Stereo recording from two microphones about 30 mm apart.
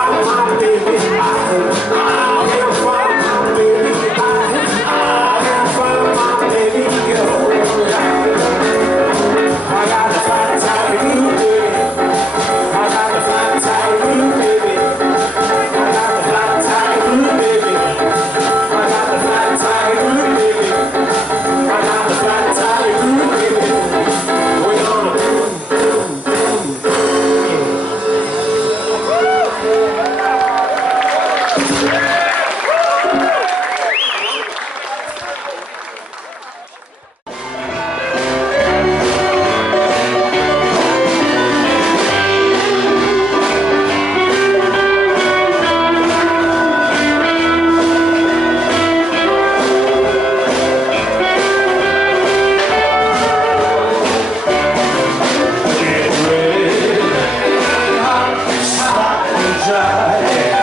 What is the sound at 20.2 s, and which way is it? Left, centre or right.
Music, right.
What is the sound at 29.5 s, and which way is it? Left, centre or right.
Music, right.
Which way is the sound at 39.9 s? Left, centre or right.
Right.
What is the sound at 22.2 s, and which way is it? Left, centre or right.
Music, right.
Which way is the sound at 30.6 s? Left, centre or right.
Centre.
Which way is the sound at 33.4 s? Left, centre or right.
Right.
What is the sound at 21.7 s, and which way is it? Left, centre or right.
Music, right.